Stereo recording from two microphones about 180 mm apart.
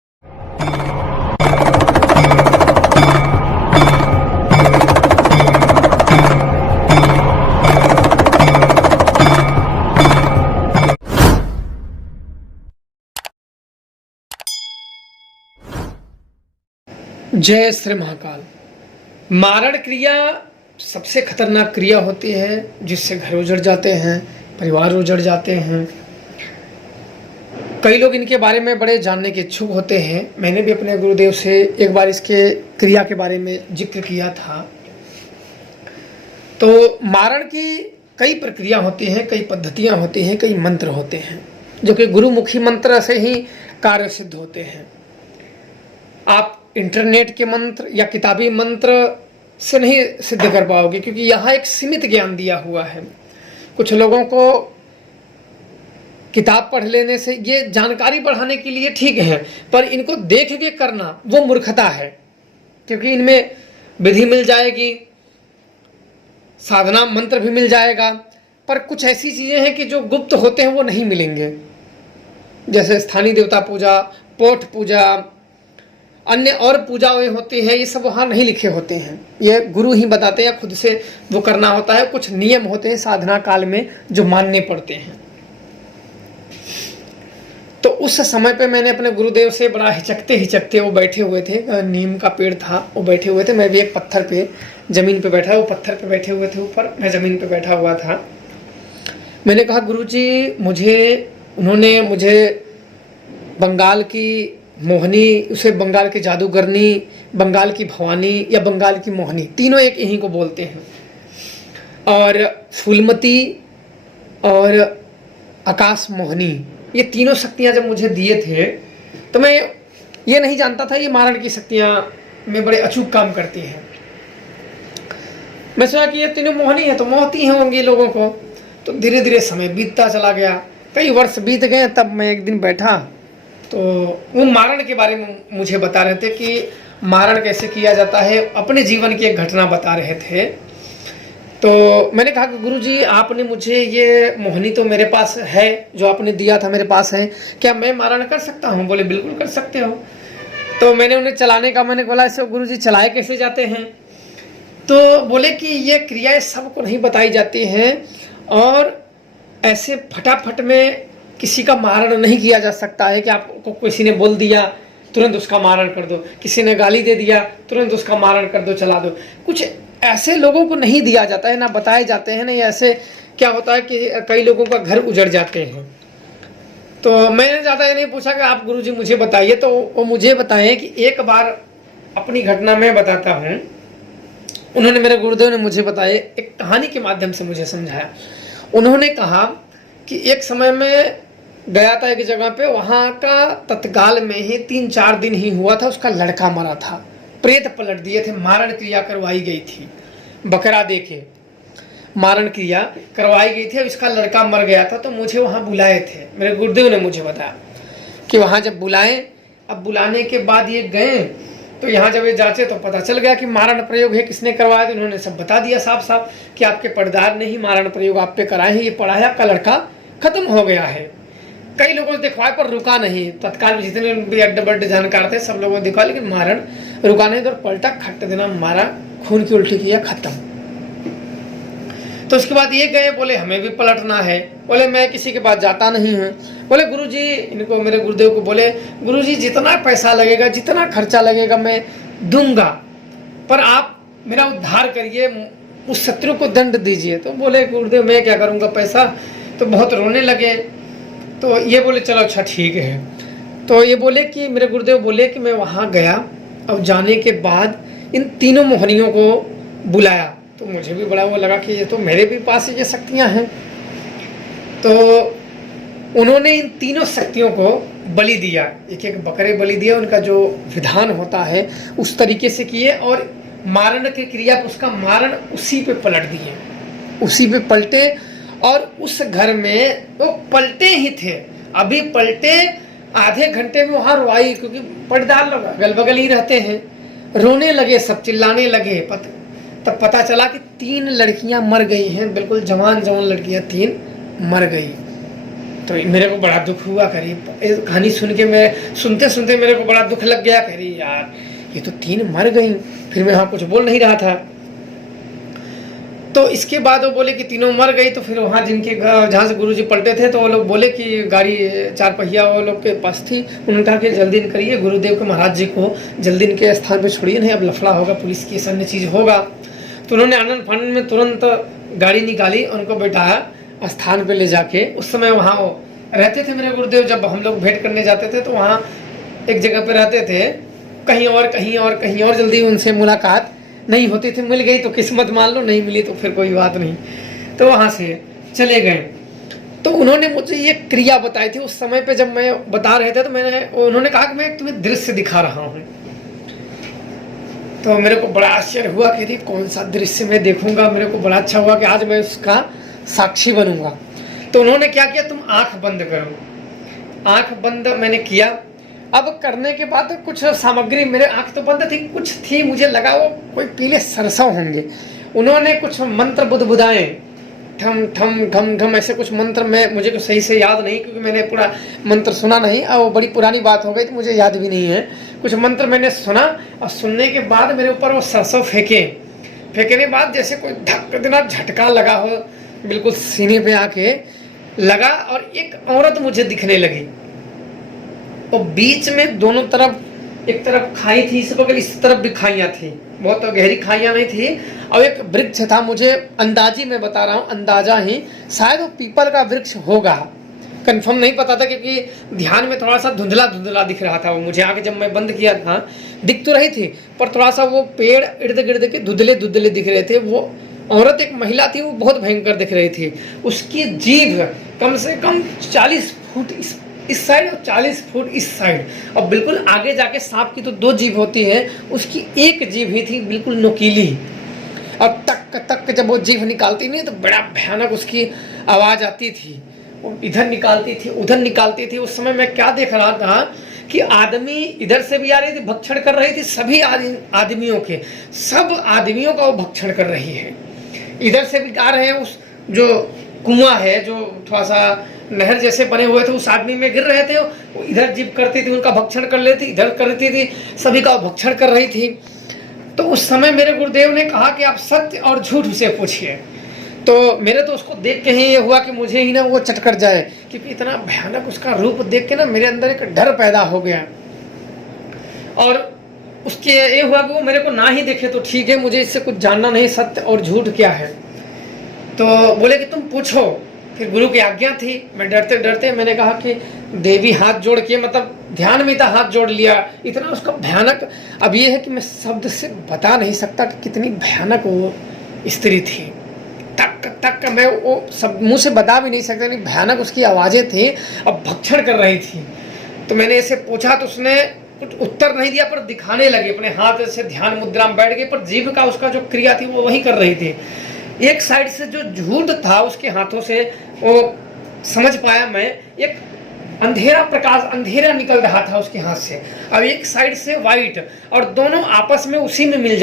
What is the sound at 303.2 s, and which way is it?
A woman's voice, 30° right (ahead or behind).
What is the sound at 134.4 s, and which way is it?
Speech, 40° right (ahead or behind).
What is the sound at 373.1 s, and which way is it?
Speech, 25° right (ahead or behind).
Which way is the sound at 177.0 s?
35° right (ahead or behind).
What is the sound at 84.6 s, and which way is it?
Speech, 35° right (ahead or behind).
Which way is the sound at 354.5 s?
35° right (ahead or behind).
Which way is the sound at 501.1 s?
50° right (ahead or behind).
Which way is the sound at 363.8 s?
25° right (ahead or behind).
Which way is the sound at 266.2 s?
30° right (ahead or behind).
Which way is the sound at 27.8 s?
35° right (ahead or behind).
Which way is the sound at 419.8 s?
35° right (ahead or behind).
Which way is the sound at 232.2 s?
40° right (ahead or behind).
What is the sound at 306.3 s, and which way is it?
A woman's voice, 40° right (ahead or behind).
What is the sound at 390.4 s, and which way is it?
Speech, 45° right (ahead or behind).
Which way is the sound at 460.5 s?
35° right (ahead or behind).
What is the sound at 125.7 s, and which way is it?
Speech, 30° right (ahead or behind).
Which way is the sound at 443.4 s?
40° right (ahead or behind).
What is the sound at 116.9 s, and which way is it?
Speech, 35° right (ahead or behind).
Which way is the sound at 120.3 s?
20° right (ahead or behind).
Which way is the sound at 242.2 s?
50° right (ahead or behind).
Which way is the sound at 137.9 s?
40° right (ahead or behind).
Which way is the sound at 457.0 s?
30° right (ahead or behind).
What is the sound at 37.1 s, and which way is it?
A man's voice, 25° right (ahead or behind).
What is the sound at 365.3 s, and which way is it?
Speech, 30° right (ahead or behind).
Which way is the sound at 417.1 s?
40° right (ahead or behind).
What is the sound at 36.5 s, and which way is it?
A man's voice, 40° right (ahead or behind).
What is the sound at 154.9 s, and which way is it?
A man's voice, 40° right (ahead or behind).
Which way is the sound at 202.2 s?
30° right (ahead or behind).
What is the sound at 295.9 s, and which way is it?
Speech, 30° right (ahead or behind).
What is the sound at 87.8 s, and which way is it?
Speech, 25° right (ahead or behind).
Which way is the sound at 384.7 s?
35° right (ahead or behind).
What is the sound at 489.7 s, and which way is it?
A woman's voice, 25° right (ahead or behind).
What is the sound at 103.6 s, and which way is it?
Speech, 25° right (ahead or behind).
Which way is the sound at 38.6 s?
40° right (ahead or behind).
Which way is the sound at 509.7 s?
40° right (ahead or behind).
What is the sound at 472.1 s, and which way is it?
A woman's voice, 45° right (ahead or behind).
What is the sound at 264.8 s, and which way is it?
Speech, 45° right (ahead or behind).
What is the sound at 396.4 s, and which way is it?
A woman's voice, 30° right (ahead or behind).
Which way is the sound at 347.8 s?
45° right (ahead or behind).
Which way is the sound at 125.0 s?
20° right (ahead or behind).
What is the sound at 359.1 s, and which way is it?
A woman's voice, 25° right (ahead or behind).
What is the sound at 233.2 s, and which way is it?
A man's voice, 40° right (ahead or behind).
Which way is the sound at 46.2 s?
40° right (ahead or behind).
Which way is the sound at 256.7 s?
35° right (ahead or behind).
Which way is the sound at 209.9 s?
40° right (ahead or behind).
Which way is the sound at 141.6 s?
35° right (ahead or behind).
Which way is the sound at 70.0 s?
35° right (ahead or behind).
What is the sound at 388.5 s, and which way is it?
Speech, 45° right (ahead or behind).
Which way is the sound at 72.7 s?
25° right (ahead or behind).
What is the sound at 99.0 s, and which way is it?
Speech, 25° right (ahead or behind).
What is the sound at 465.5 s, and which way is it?
Speech, 45° right (ahead or behind).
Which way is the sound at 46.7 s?
30° right (ahead or behind).